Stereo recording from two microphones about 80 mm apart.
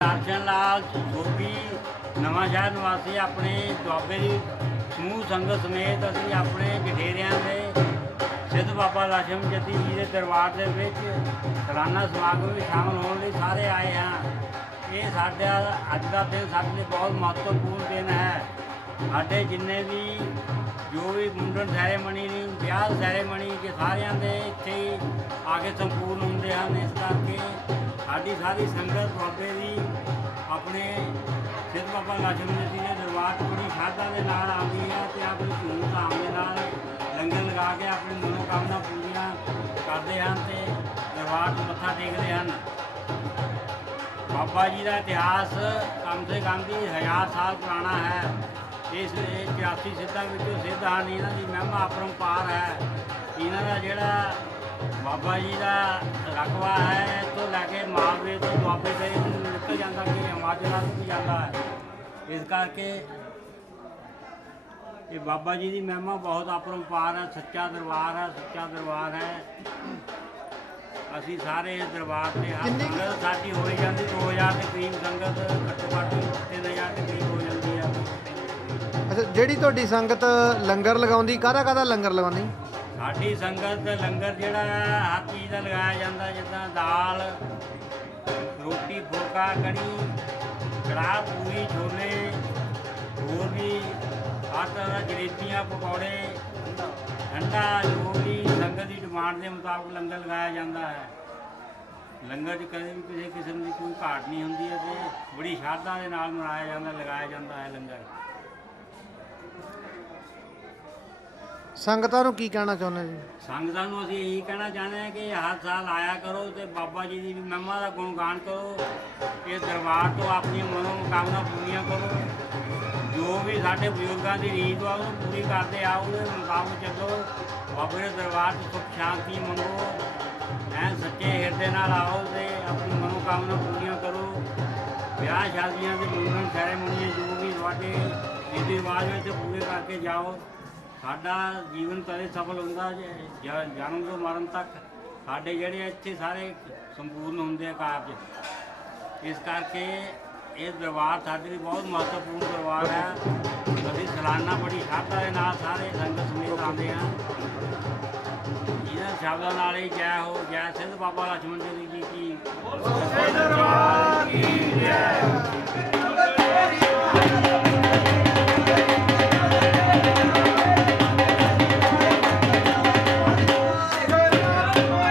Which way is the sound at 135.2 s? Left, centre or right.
Centre.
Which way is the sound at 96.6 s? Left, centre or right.
Right.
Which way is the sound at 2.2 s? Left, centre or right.
Centre.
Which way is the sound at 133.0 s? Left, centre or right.
Centre.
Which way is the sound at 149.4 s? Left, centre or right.
Centre.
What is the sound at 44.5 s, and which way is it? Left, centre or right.
Speech, centre.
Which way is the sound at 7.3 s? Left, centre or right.
Right.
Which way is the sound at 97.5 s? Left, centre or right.
Centre.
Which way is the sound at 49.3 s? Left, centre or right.
Centre.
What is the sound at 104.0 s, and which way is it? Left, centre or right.
Speech, centre.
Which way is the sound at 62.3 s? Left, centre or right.
Right.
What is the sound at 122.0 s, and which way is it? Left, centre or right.
Speech, right.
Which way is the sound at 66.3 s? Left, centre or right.
Right.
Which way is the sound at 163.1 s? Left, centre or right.
Centre.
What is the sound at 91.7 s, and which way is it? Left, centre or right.
A man's voice, centre.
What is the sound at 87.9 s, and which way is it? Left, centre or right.
Music, right.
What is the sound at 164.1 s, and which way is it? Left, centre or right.
Music, right.